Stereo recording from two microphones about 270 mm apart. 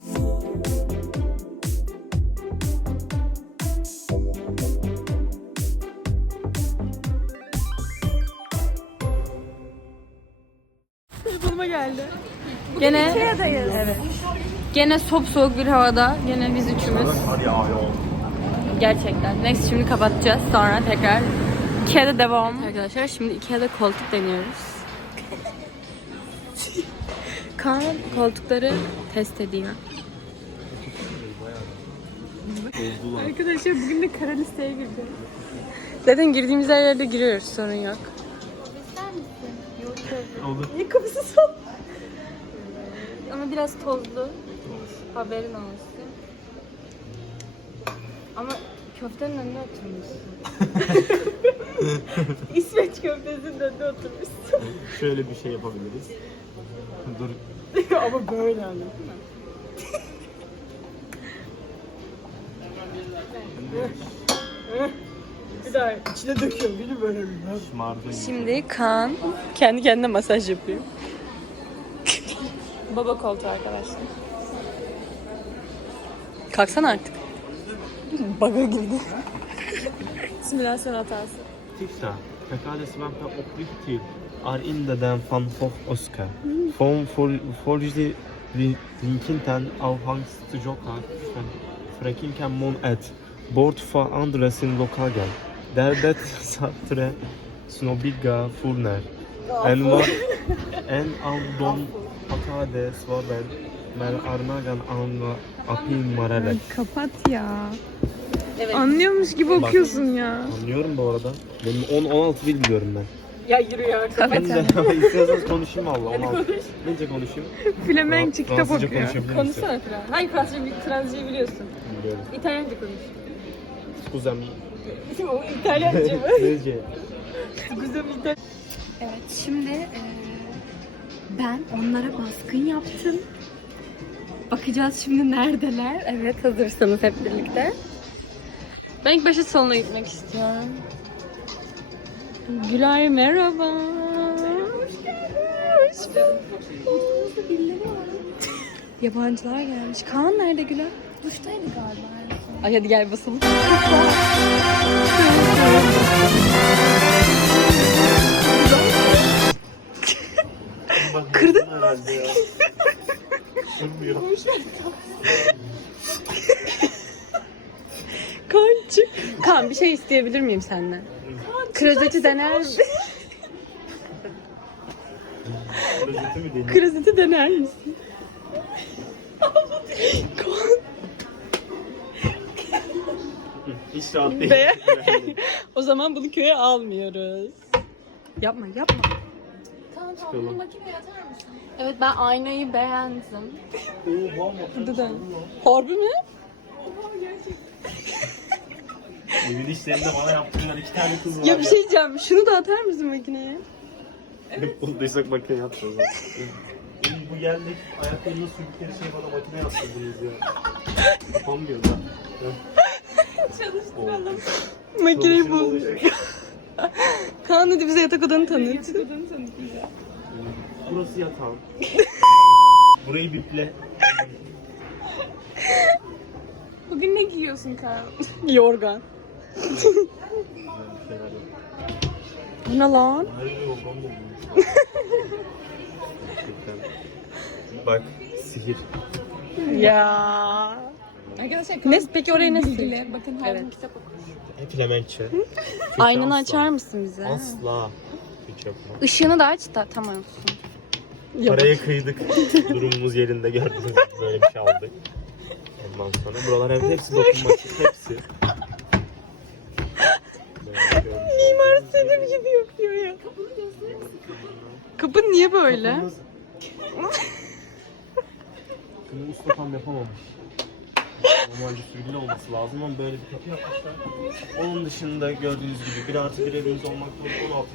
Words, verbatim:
Telefonuma geldi. Gene Ikea'dayız. Evet. Gene sop soğuk bir havada. Gene biz üçümüz. Gerçekten. Next şimdi kapatacağız. Sonra tekrar Ikea'da devam. Arkadaşlar şimdi Ikea'da koltuk deniyoruz. Kaan koltukları test ediyor. Arkadaşlar bugün de kara listeye girdi. Zaten girdiğimiz her yerde giriyoruz, sorun yok. İster misin? Yok tabii. Niye kapısı son? Ama biraz tozlu. Haberin olsun. Ama köftenin önünde oturmuşsun. İsveç köftesinin önünde oturmuşsun. Şöyle bir şey yapabiliriz. Dur. Ama böyle anladın mı? Bir daha içine döküyorum. Beni böyle bir. Şimdi Kaan kendi kendine masaj yapıyor. Baba koltuğu arkadaşlar. Kalksana artık. Baga girdi. Simülasyon hatası. Titta, verkade smakar uppriktigt är inte den van Oskar. Från Forge Linkinten avfangstjocka Frekinken mon et. Bort för andra sin lokagen. Där det sattre snobbiga forner. En var en av dem hakade svavel med arnagan anga apin marelek. Kapat ya. Evet. Anlıyormuş gibi bak, okuyorsun ya. Anlıyorum bu arada. Benim on on altı dil biliyorum ben. Ya yürü ya. Ben de istiyorsanız konuşayım Allah. on altı. Nece konuşayım? Flemenkçe kitap okuyor. Konuşsana Fransızca. Hangi Fransızca, Fransızcayı biliyorsun? Biliyorum. İtalyanca konuş. Skuzem. O İtalyanca mı? Nece? Skuzem İtalyanca. Evet şimdi e, ben onlara baskın yaptım. Bakacağız şimdi neredeler. Evet hazırsanız hep birlikte. Ben ilk başta salona gitmek istiyorum. Gülay merhaba. Hoş geldin. Hoş bulduk. Yabancılar gelmiş. Kaan nerede Gülay? Duştaydı galiba. Ay hadi gel basalım. Kırdın mı? Kırmıyor. Kaan'cık. Kaan bir şey isteyebilir miyim senden? Klozeti dener misin? Klozeti mi deneyim? Klozeti dener misin? Kaan. Hiç rahat değil. O zaman bunu köye almıyoruz. Yapma yapma. Tamam tamam bunu makineye atar mısın? Evet ben aynayı beğendim. Oha. Harbi mi? Oha gerçekten. Evin işlerini de bana yaptırıyorlar. İki tane kız var. Ya bir şey diyeceğim. Şunu da atar mısın makineye? Evet. Bulduysak makineye atacağız. Bu geldik. Ayaklarının sürükleri şey bana makineye attırdınız ya. Yapamıyor da. Çalıştıralım. Makineyi bozuyor. Kaan hadi bize yatak odanı tanıt. Yatak odanı tanıt bize. Burası yatağım. Burayı biple. Bugün ne giyiyorsun Kaan? Yorgan. Bu ne lan? Hayır yorgan mı olmuş? Bak sihir. Ya. Arkadaşlar ne, peki oraya ne sihir? Bakın her evet. Kitap okumuş. Hep Flemenkçe. Aynanı açar mısın bize? Asla. Hiç yapma. Işığını da aç da tamam olsun. Paraya kıydık. Durumumuz yerinde gördünüz. Böyle bir şey aldık. Ondan sonra buralar hep hepsi dokunmatik. Hepsi. Mimar Selim gibi yapıyor ya. Kapını gösterir misin? Kapı niye böyle? Bunu usta tam yapamamış. Normalde sürgülü olması lazım ama böyle bir kapı yapmışlar. Onun dışında gördüğünüz gibi bir artı bir evimiz olmakta on altı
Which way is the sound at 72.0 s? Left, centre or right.
Centre.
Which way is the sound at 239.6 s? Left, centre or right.
Centre.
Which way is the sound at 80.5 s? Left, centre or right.
Left.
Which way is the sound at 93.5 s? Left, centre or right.
Left.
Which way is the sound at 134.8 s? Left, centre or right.
Centre.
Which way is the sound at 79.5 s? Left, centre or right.
Centre.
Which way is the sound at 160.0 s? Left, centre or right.
Centre.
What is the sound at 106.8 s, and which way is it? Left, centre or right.
Speech, centre.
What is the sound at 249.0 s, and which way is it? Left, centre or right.
A woman's voice, centre.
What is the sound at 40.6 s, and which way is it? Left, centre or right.
Speech, centre.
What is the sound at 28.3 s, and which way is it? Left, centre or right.
Speech, centre.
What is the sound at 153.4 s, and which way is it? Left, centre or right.
Music, centre.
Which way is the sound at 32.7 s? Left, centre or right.
Left.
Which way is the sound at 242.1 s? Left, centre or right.
Centre.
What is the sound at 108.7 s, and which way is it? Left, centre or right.
Speech, centre.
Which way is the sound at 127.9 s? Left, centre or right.
Centre.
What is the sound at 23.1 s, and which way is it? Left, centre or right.
Speech, centre.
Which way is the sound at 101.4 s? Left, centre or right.
Centre.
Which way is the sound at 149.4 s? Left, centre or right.
Centre.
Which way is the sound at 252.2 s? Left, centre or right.
Centre.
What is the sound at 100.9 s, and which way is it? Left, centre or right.
Speech, centre.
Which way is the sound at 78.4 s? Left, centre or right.
Centre.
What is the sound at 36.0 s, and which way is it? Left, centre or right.
Speech, centre.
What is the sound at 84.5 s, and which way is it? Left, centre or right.
A woman's voice, centre.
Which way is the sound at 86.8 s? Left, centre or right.
Left.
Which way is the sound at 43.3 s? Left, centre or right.
Centre.